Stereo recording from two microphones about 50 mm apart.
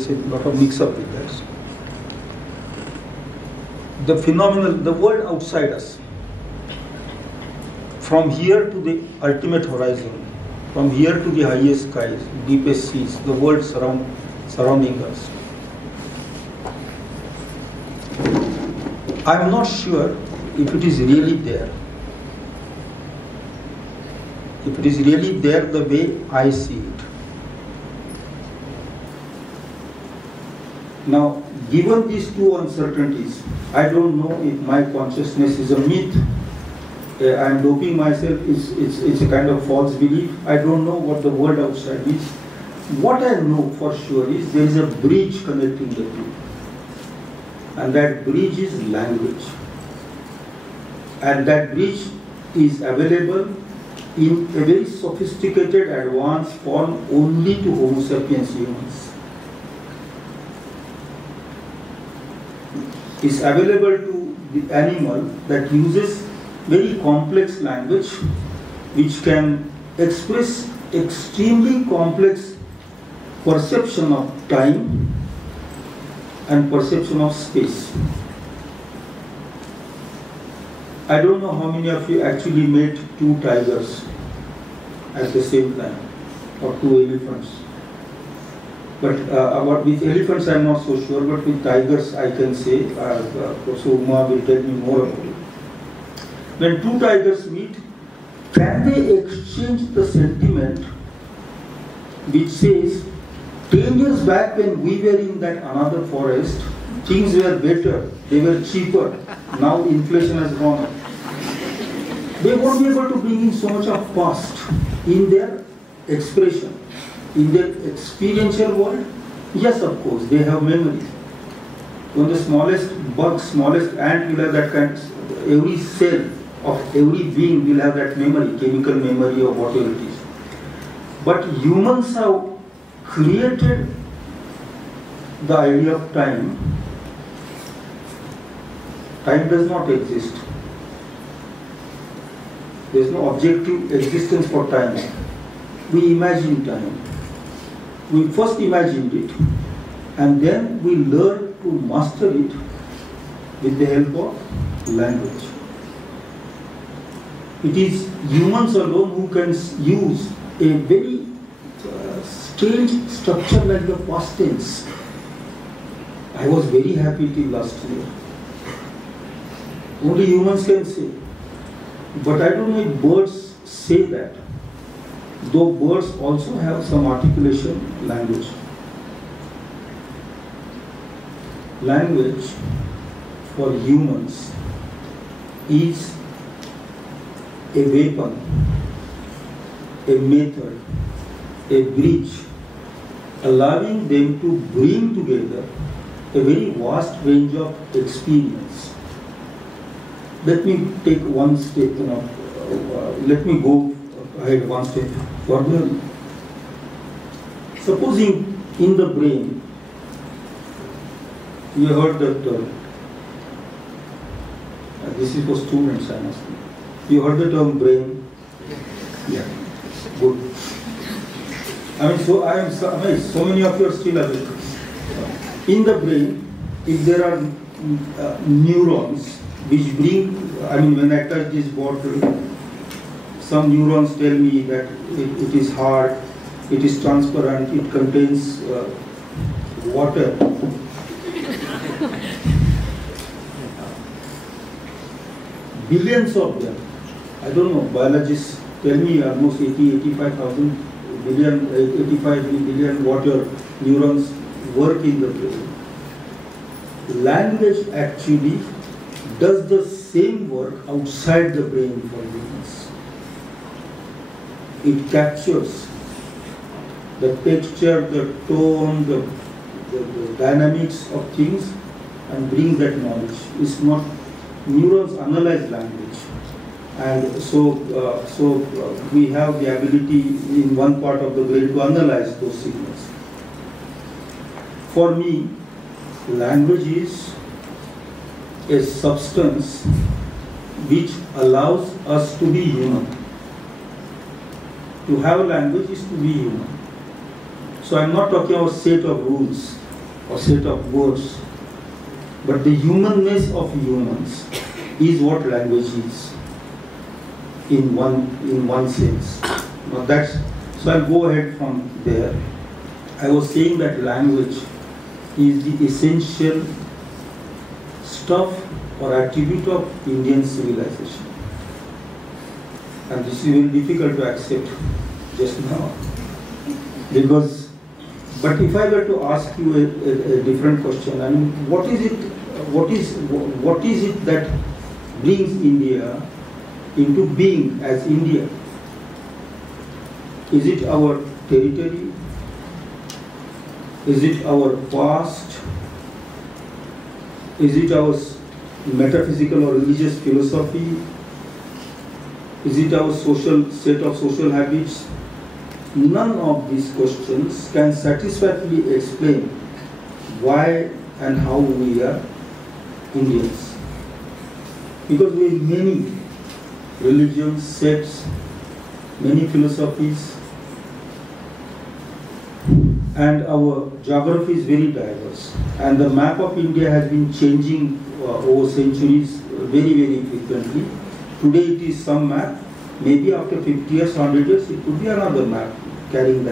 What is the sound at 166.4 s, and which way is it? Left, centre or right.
Speech, centre.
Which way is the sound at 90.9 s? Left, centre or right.
Centre.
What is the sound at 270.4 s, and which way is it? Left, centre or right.
Speech, centre.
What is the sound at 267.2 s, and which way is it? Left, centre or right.
Speech, centre.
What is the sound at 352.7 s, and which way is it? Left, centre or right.
A man's voice, centre.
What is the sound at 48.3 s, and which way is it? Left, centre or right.
Speech, centre.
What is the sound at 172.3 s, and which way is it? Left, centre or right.
Speech, centre.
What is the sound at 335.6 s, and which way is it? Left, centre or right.
A man's voice, centre.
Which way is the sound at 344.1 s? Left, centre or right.
Centre.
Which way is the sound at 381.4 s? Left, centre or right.
Centre.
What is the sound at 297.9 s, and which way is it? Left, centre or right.
A man's voice, centre.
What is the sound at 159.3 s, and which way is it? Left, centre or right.
Speech, centre.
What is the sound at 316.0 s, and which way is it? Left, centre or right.
A man's voice, centre.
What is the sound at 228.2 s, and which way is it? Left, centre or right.
A man's voice, centre.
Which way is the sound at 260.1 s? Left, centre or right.
Centre.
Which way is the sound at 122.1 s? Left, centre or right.
Centre.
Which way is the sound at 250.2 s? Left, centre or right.
Centre.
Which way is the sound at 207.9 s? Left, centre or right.
Centre.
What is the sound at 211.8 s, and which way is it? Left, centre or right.
A man's voice, centre.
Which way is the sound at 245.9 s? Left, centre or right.
Centre.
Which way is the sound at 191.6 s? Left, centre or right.
Centre.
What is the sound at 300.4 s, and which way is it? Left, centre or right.
A man's voice, centre.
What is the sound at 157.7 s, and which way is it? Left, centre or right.
Speech, centre.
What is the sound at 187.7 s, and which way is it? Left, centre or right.
A man's voice, centre.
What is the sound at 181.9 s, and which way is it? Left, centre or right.
A man's voice, centre.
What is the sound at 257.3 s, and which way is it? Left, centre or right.
Speech, centre.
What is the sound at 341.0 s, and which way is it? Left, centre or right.
A man's voice, centre.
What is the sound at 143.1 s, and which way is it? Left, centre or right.
Speech, centre.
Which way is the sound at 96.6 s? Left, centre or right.
Centre.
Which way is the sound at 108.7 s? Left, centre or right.
Centre.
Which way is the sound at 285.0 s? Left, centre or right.
Centre.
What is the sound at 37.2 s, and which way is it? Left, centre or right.
A man's voice, centre.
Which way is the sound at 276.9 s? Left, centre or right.
Centre.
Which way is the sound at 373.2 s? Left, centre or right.
Centre.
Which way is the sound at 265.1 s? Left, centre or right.
Centre.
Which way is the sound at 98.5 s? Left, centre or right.
Centre.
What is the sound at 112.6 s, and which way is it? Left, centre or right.
A man's voice, left.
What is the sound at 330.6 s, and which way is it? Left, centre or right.
A man's voice, centre.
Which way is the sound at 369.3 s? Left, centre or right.
Centre.